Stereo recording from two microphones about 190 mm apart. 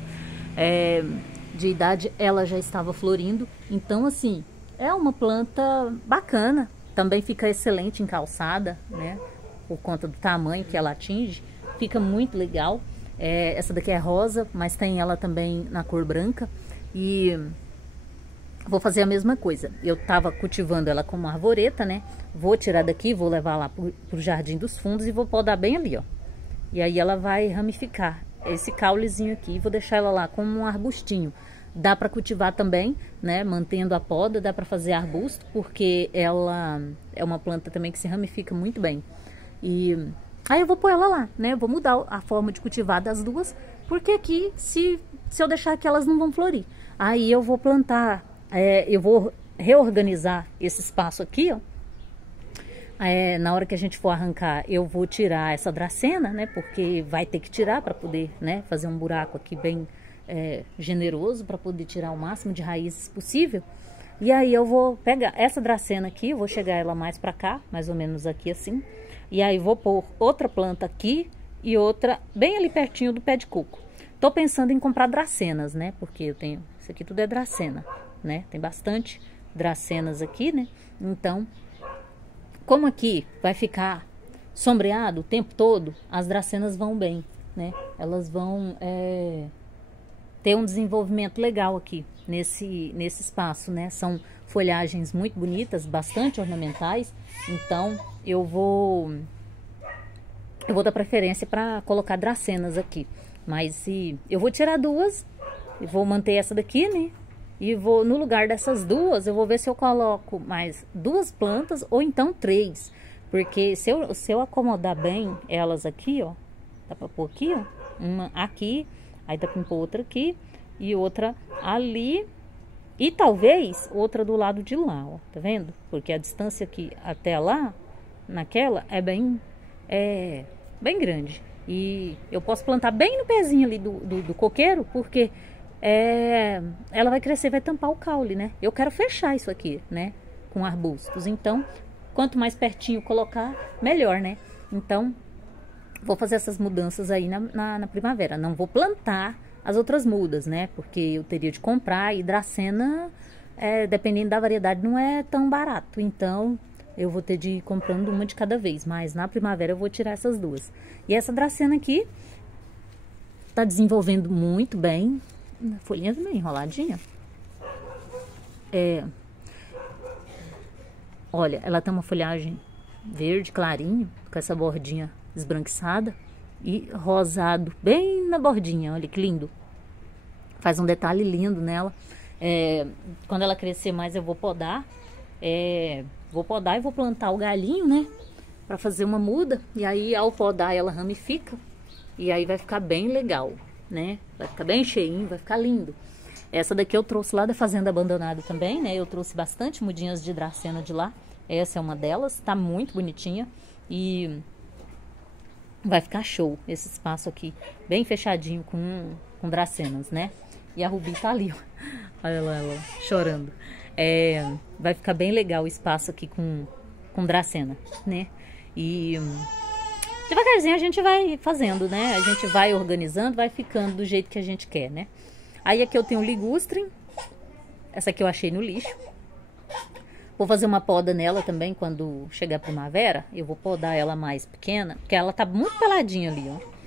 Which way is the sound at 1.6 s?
20° right (ahead or behind).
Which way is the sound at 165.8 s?
10° right (ahead or behind).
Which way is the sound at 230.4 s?
15° right (ahead or behind).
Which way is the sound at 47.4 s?
15° right (ahead or behind).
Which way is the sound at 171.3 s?
15° right (ahead or behind).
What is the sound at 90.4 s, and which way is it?
A woman's voice, 10° right (ahead or behind).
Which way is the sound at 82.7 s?
15° right (ahead or behind).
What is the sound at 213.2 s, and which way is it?
A woman's voice, 10° right (ahead or behind).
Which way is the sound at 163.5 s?
15° right (ahead or behind).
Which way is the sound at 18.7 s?
15° right (ahead or behind).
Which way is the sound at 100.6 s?
10° right (ahead or behind).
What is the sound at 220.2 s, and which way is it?
A woman's voice, 10° right (ahead or behind).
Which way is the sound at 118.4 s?
10° right (ahead or behind).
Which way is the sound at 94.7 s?
15° right (ahead or behind).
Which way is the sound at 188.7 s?
10° right (ahead or behind).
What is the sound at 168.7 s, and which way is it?
A woman's voice, 10° right (ahead or behind).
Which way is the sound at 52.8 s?
15° right (ahead or behind).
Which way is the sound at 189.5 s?
15° right (ahead or behind).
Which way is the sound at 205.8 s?
5° right (ahead or behind).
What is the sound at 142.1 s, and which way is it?
A woman's voice, 25° right (ahead or behind).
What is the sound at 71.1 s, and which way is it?
A woman's voice, 10° right (ahead or behind).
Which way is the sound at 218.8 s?
10° right (ahead or behind).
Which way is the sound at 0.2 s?
10° right (ahead or behind).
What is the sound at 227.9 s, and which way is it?
A woman's voice, 10° right (ahead or behind).